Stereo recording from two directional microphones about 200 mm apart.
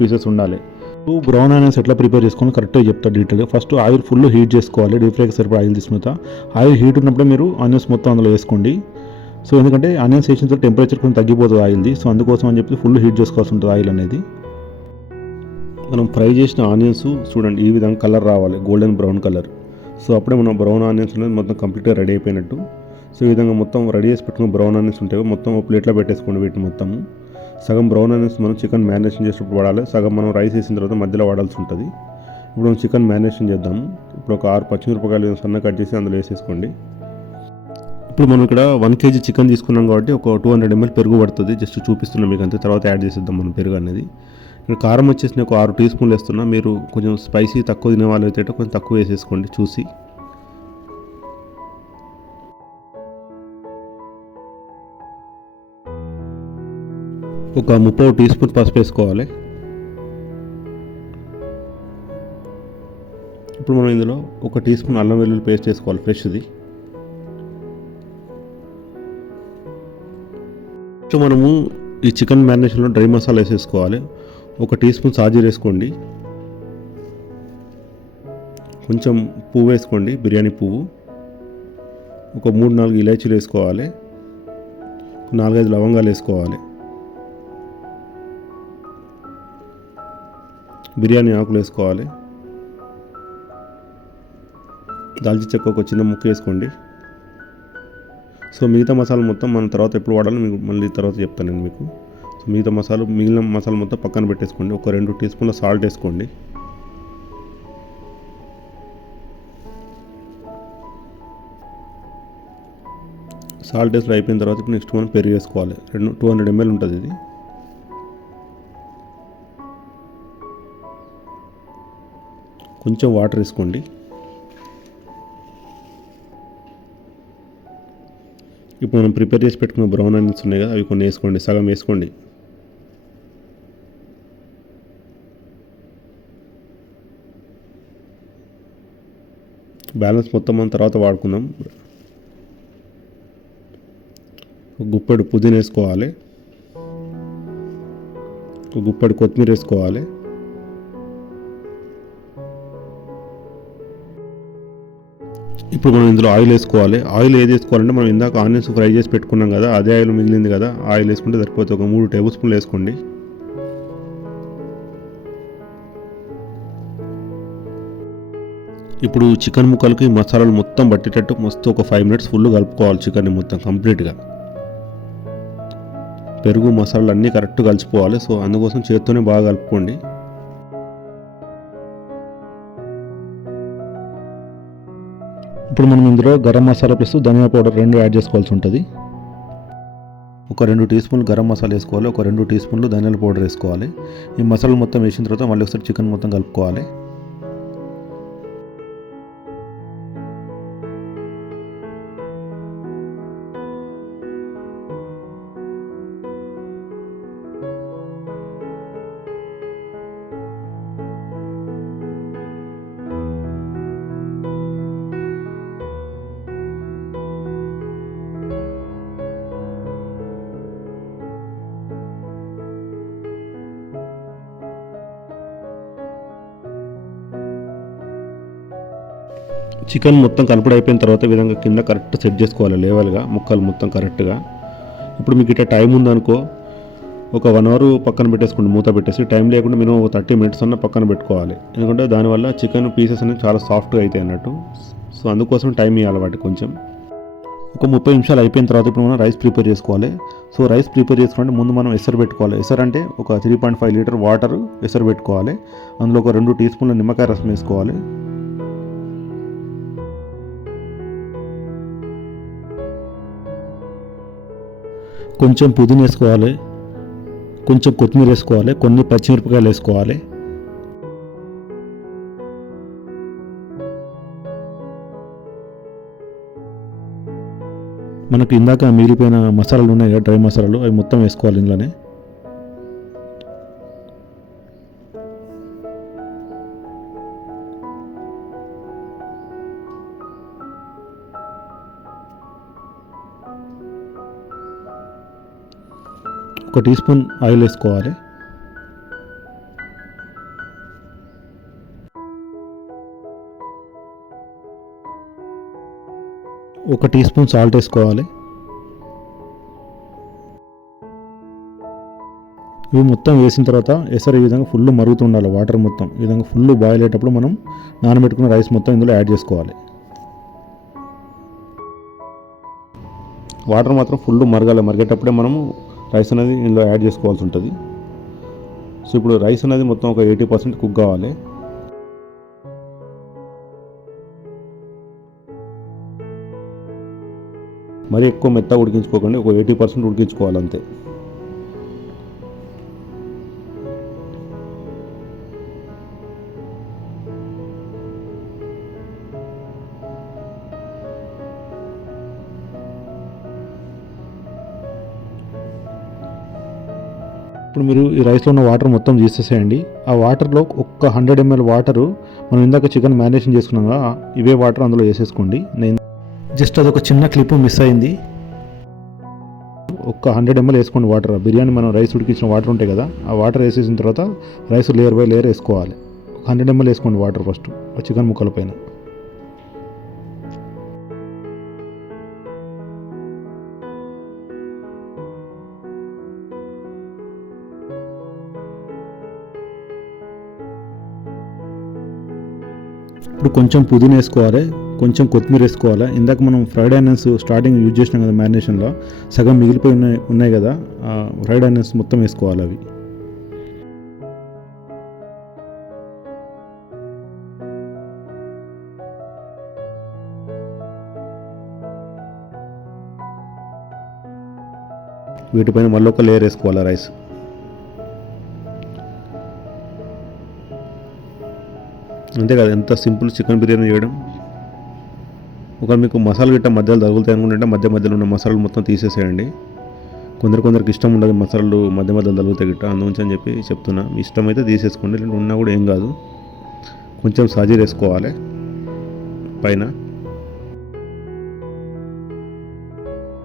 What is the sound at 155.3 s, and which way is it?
Speech, 35° left (ahead or behind).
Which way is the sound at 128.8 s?
30° left (ahead or behind).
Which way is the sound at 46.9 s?
25° left (ahead or behind).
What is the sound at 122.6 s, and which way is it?
A man's voice, 25° left (ahead or behind).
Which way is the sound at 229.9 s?
35° left (ahead or behind).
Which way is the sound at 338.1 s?
20° left (ahead or behind).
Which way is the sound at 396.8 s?
25° left (ahead or behind).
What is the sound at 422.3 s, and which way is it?
Speech, 25° left (ahead or behind).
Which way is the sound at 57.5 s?
40° left (ahead or behind).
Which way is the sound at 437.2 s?
20° left (ahead or behind).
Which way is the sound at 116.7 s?
20° left (ahead or behind).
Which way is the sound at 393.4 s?
35° left (ahead or behind).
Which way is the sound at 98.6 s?
20° left (ahead or behind).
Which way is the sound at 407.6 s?
Centre (ahead or behind).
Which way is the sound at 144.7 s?
25° left (ahead or behind).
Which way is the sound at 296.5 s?
35° left (ahead or behind).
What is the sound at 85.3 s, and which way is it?
Speech, 25° left (ahead or behind).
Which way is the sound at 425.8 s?
20° left (ahead or behind).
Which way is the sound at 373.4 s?
20° left (ahead or behind).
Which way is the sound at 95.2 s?
20° left (ahead or behind).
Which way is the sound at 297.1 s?
25° left (ahead or behind).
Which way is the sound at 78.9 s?
20° left (ahead or behind).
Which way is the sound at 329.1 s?
20° left (ahead or behind).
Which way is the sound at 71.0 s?
40° left (ahead or behind).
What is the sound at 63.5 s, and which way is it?
Speech, 20° left (ahead or behind).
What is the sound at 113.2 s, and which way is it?
Speech, 25° left (ahead or behind).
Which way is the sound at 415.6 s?
25° left (ahead or behind).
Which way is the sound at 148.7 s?
30° left (ahead or behind).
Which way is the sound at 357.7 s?
30° left (ahead or behind).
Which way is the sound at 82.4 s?
20° left (ahead or behind).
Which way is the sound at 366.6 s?
45° left (ahead or behind).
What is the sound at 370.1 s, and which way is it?
A man's voice, 20° left (ahead or behind).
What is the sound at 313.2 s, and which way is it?
Speech, 30° left (ahead or behind).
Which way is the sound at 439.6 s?
20° left (ahead or behind).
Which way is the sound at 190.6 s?
25° left (ahead or behind).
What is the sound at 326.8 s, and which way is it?
A man's voice, 20° left (ahead or behind).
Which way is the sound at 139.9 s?
25° left (ahead or behind).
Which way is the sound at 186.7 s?
30° left (ahead or behind).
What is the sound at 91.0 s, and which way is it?
Speech, 25° left (ahead or behind).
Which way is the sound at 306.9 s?
35° left (ahead or behind).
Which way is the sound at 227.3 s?
Centre (ahead or behind).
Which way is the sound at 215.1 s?
Centre (ahead or behind).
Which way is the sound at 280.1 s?
35° left (ahead or behind).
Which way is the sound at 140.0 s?
25° left (ahead or behind).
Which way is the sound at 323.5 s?
20° left (ahead or behind).